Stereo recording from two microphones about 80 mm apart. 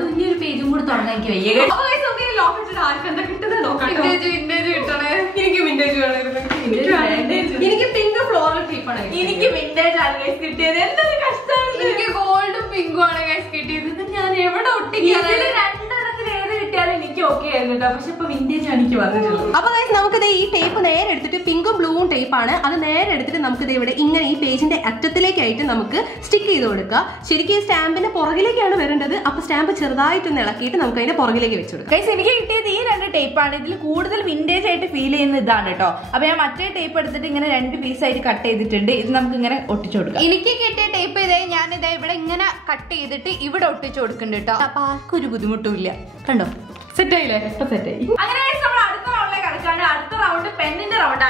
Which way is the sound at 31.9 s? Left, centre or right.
Right.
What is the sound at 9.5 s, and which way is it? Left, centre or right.
A woman's voice, centre.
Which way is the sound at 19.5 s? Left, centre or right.
Left.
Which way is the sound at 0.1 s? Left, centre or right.
Centre.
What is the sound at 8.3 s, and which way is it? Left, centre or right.
A woman's voice, centre.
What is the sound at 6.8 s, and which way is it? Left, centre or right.
Music, centre.